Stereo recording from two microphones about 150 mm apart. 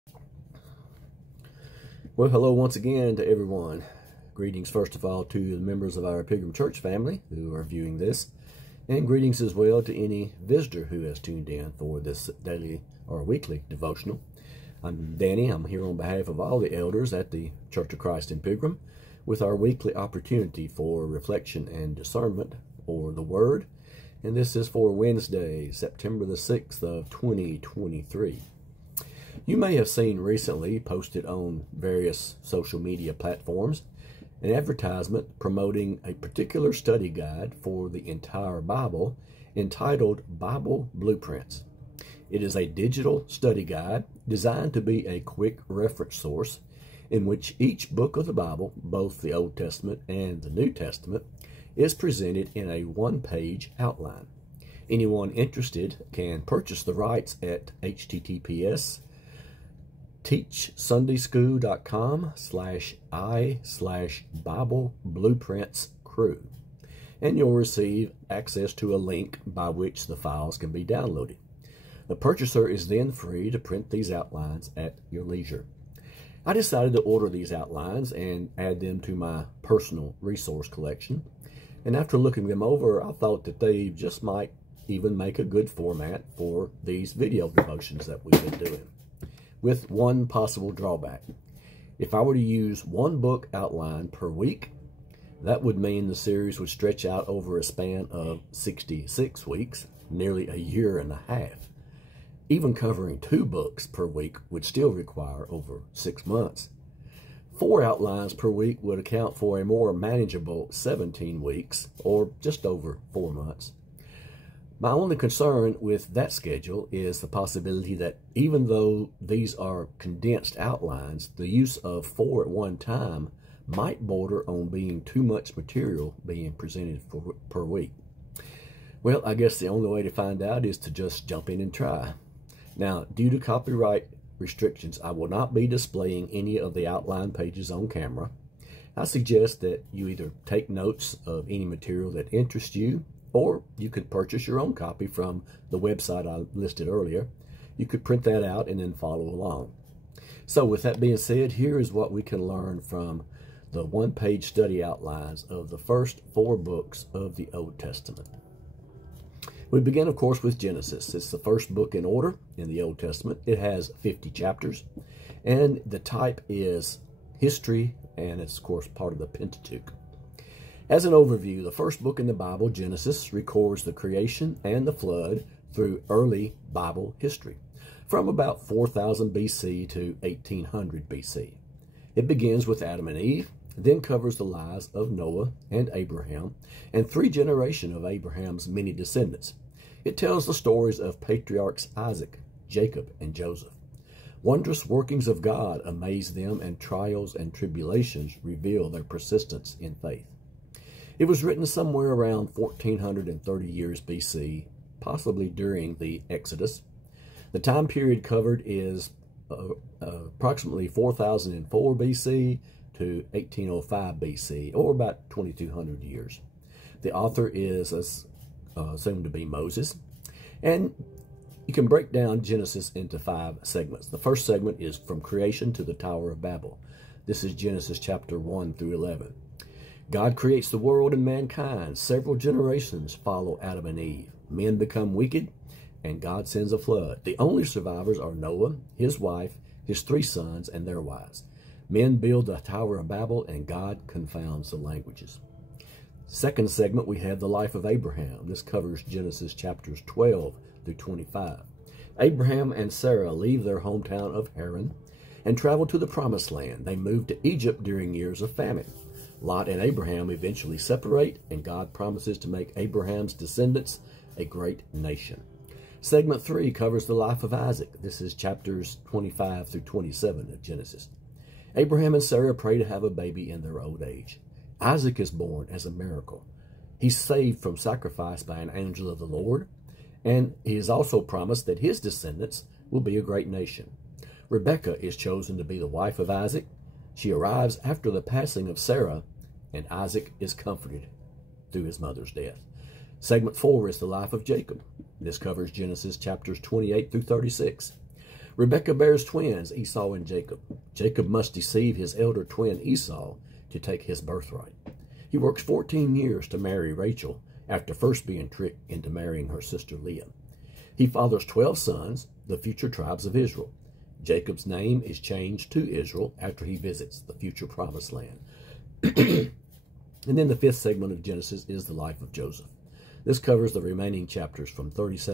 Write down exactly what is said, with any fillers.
Well, hello once again to everyone. Greetings first of all to the members of our Pilgrim Church family who are viewing this, and greetings as well to any visitor who has tuned in for this daily or weekly devotional. I'm Danny. I'm here on behalf of all the elders at the Church of Christ in Pilgrim with our weekly opportunity for reflection and discernment for the Word, and this is for Wednesday, September the sixth of twenty twenty-three. You may have seen recently posted on various social media platforms an advertisement promoting a particular study guide for the entire Bible entitled Bible Blueprints. It is a digital study guide designed to be a quick reference source in which each book of the Bible, both the Old Testament and the New Testament, is presented in a one-page outline. Anyone interested can purchase the rights at H T T P S teach sunday school dot com slash I slash Bible Blueprints crew, and you'll receive access to a link by which the files can be downloaded. The purchaser is then free to print these outlines at your leisure. I decided to order these outlines and add them to my personal resource collection, and after looking them over, I thought that they just might even make a good format for these video devotions that we've been doing, with one possible drawback. If I were to use one book outline per week, that would mean the series would stretch out over a span of sixty-six weeks, nearly a year and a half. Even covering two books per week would still require over six months. Four outlines per week would account for a more manageable seventeen weeks, or just over four months. My only concern with that schedule is the possibility that even though these are condensed outlines, the use of four at one time might border on being too much material being presented for, per week. Well, I guess the only way to find out is to just jump in and try. Now, due to copyright restrictions, I will not be displaying any of the outline pages on camera. I suggest that you either take notes of any material that interests you, or you could purchase your own copy from the website I listed earlier. You could print that out and then follow along. So with that being said, here is what we can learn from the one-page study outlines of the first four books of the Old Testament. We begin, of course, with Genesis. It's the first book in order in the Old Testament. It has fifty chapters, and the type is history, and it's, of course, part of the Pentateuch. As an overview, the first book in the Bible, Genesis, records the creation and the flood through early Bible history, from about four thousand B C to eighteen hundred B C. It begins with Adam and Eve, then covers the lives of Noah and Abraham, and three generations of Abraham's many descendants. It tells the stories of patriarchs Isaac, Jacob, and Joseph. Wondrous workings of God amaze them, and trials and tribulations reveal their persistence in faith. It was written somewhere around fourteen thirty years B C, possibly during the Exodus. The time period covered is uh, uh, approximately four thousand four B C to eighteen oh five B C, or about twenty-two hundred years. The author is uh, assumed to be Moses, and you can break down Genesis into five segments. The first segment is from creation to the Tower of Babel. This is Genesis chapter one through eleven. God creates the world and mankind. Several generations follow Adam and Eve. Men become wicked, and God sends a flood. The only survivors are Noah, his wife, his three sons, and their wives. Men build the Tower of Babel, and God confounds the languages. Second segment, we have the life of Abraham. This covers Genesis chapters twelve through twenty-five. Abraham and Sarah leave their hometown of Haran and travel to the Promised Land. They move to Egypt during years of famine. Lot and Abraham eventually separate, and God promises to make Abraham's descendants a great nation. Segment three covers the life of Isaac. This is chapters twenty-five through twenty-seven of Genesis. Abraham and Sarah pray to have a baby in their old age. Isaac is born as a miracle. He's saved from sacrifice by an angel of the Lord, and he is also promised that his descendants will be a great nation. Rebekah is chosen to be the wife of Isaac. She arrives after the passing of Sarah, and Isaac is comforted through his mother's death. Segment four is the life of Jacob. This covers Genesis chapters twenty-eight through thirty-six. Rebekah bears twins, Esau and Jacob. Jacob must deceive his elder twin Esau to take his birthright. He works fourteen years to marry Rachel after first being tricked into marrying her sister Leah. He fathers twelve sons, the future tribes of Israel. Jacob's name is changed to Israel after he visits the future Promised Land. And then the fifth segment of Genesis is the life of Joseph. This covers the remaining chapters from thirty-seven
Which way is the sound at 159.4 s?
15° right (ahead or behind).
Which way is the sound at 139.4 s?
15° right (ahead or behind).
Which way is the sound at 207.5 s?
15° right (ahead or behind).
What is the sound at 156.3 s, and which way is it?
Speech, 15° right (ahead or behind).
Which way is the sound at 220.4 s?
15° right (ahead or behind).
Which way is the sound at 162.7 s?
15° right (ahead or behind).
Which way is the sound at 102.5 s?
15° right (ahead or behind).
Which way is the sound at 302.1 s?
20° right (ahead or behind).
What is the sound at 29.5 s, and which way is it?
Speech, 15° right (ahead or behind).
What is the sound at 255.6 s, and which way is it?
Speech, 15° right (ahead or behind).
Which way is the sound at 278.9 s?
15° right (ahead or behind).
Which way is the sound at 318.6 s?
20° right (ahead or behind).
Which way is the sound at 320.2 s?
15° right (ahead or behind).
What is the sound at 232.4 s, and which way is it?
Speech, 15° right (ahead or behind).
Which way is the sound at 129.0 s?
15° right (ahead or behind).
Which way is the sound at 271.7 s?
15° right (ahead or behind).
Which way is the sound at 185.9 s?
15° right (ahead or behind).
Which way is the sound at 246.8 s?
15° right (ahead or behind).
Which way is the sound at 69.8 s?
15° right (ahead or behind).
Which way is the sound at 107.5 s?
15° right (ahead or behind).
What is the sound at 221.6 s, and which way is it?
Speech, 15° right (ahead or behind).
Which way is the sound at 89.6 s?
10° right (ahead or behind).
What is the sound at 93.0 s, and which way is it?
Speech, 15° right (ahead or behind).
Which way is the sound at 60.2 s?
15° right (ahead or behind).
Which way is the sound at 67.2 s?
15° right (ahead or behind).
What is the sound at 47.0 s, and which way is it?
Speech, 15° right (ahead or behind).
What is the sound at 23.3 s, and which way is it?
Speech, 15° right (ahead or behind).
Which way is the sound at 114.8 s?
15° right (ahead or behind).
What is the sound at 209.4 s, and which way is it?
Speech, 15° right (ahead or behind).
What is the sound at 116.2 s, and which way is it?
Speech, 15° right (ahead or behind).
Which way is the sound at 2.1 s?
15° right (ahead or behind).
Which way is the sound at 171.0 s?
15° right (ahead or behind).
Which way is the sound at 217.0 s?
15° right (ahead or behind).